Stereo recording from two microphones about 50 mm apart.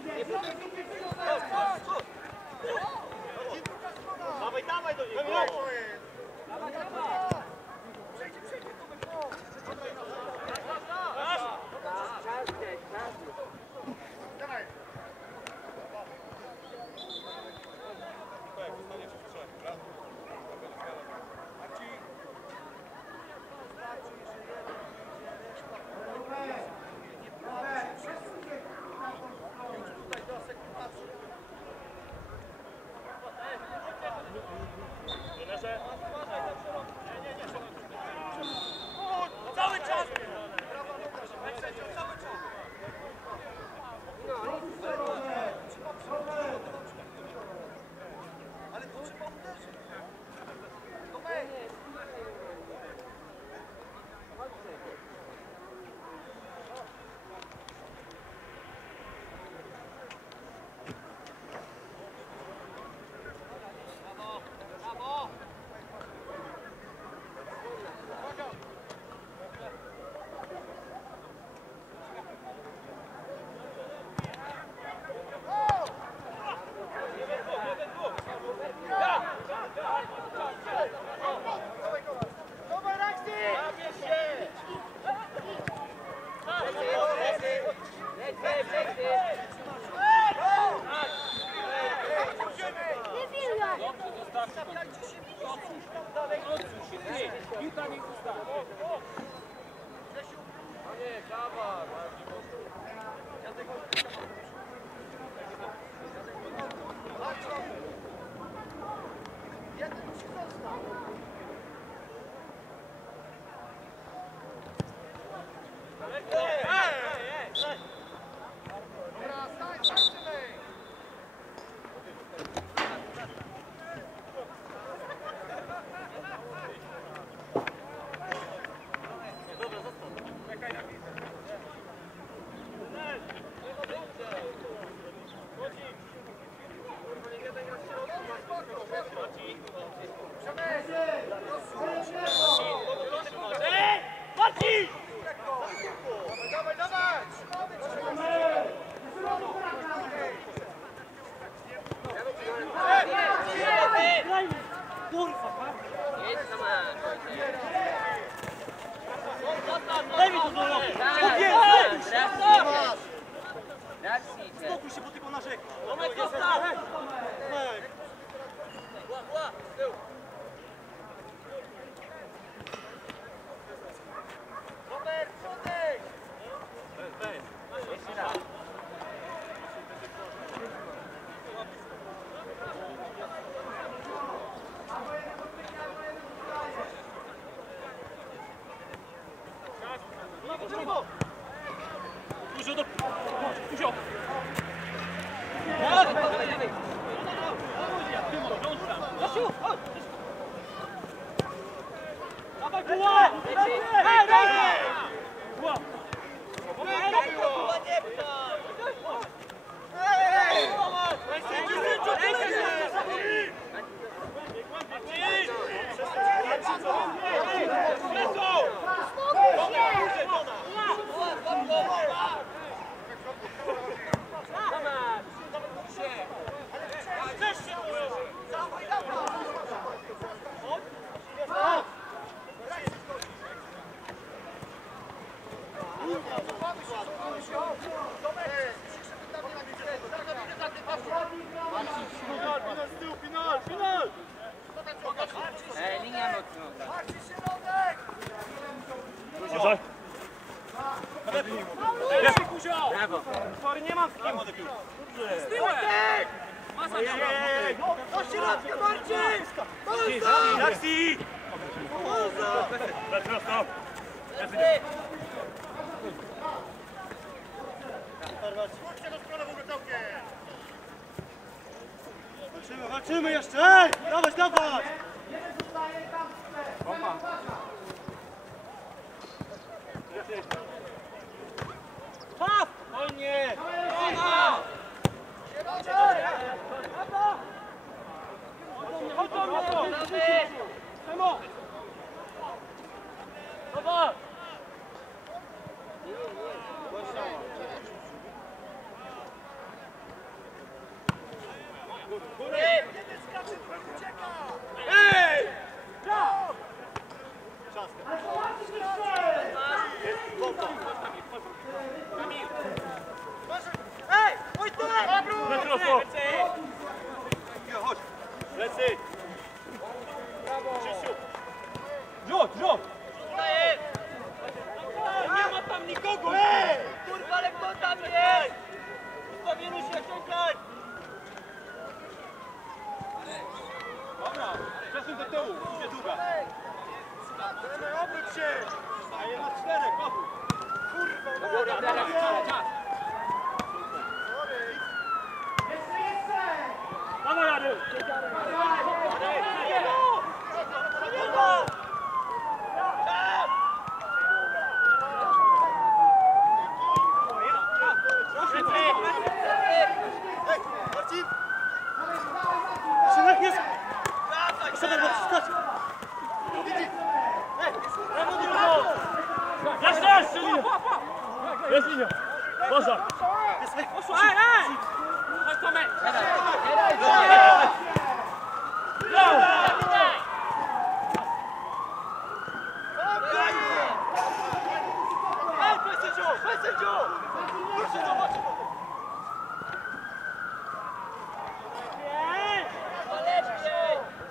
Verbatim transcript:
Dawaj, dawaj do niego! Spokój się, bo ty go narzekasz. Tomek, zostaw! Tomek! Ła, ła, z tyłu. Robert, podejdź! Bez, bez. Jeszcze raz. Dużo do... Dużo! Jasiu, chodź! Dawaj, buła! Hej, hej! Buła! Nie mam z kim. Z tyłem! Masa do środka, Marcin! Polza! Taksi! Polza! Prosto! Chodźcie do strony w ogóle całkiem! Walczymy, walczymy jeszcze! Ej! Dawać, dawać! Bomba! Pap! O nie! Bomba! Chodź do mnie! Czemu? Dobra! Ej! Czas! Ej! Oj tu! Chodź! Lecy! Krzysiu! Rzut! Rzut! Nie ma tam nikogo! Ej! Kurwa, ale kto tam jest? Ustawienu się, czekaj! Dobra, przesuń do tyłu, idzie długa. Obróć się! Staje na czterech, obróć! Kurwa, dobra, dobra, czas! Jeszcze, jeszcze! Dawaj, Jady! Marcin! Synek jest! Wracaj się! Wstać! Jeszcze, jeszcze linia! Jest linia! Boża! Poszło, ej, ej! Chodź Tomek! Ej, bez sędziu! Bez sędziu! Proszę zobaczyć!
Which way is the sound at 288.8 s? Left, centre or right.
Centre.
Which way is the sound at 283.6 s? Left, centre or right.
Centre.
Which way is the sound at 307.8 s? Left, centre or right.
Centre.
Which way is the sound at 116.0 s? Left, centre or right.
Centre.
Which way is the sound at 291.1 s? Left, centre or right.
Centre.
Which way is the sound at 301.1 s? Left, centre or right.
Centre.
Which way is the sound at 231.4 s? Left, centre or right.
Centre.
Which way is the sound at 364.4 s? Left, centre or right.
Centre.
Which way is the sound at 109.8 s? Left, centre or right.
Centre.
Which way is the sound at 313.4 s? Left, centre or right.
Centre.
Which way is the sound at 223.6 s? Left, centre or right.
Centre.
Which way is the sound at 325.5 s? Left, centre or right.
Centre.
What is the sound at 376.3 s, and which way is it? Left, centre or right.
Speech, centre.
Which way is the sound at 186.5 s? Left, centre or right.
Centre.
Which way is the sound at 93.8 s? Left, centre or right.
Centre.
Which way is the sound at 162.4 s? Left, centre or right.
Centre.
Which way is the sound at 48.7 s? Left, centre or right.
Centre.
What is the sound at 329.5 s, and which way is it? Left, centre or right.
Speech, centre.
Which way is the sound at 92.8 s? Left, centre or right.
Centre.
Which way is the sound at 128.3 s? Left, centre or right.
Centre.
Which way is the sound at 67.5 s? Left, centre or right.
Centre.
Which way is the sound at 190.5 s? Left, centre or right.
Centre.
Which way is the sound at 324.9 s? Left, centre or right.
Centre.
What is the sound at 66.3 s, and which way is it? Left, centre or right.
Chatter, centre.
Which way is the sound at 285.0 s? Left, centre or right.
Centre.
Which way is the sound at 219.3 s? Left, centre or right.
Centre.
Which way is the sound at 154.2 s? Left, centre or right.
Centre.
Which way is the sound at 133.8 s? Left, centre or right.
Centre.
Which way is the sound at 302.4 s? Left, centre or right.
Centre.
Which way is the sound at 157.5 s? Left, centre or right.
Centre.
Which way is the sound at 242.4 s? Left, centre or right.
Centre.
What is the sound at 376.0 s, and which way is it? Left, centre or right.
Speech, left.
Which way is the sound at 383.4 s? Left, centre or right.
Centre.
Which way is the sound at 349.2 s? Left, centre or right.
Centre.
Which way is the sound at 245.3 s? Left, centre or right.
Centre.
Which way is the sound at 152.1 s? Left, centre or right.
Centre.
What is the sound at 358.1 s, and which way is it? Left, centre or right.
Run, centre.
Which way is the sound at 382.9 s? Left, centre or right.
Centre.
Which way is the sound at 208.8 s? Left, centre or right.
Centre.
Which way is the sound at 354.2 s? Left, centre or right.
Centre.